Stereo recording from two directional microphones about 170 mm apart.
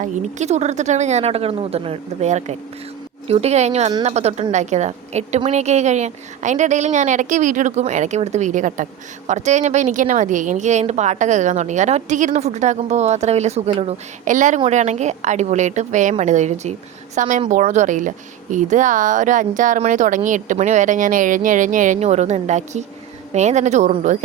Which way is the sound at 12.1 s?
45° right (ahead or behind).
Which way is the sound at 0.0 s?
45° right (ahead or behind).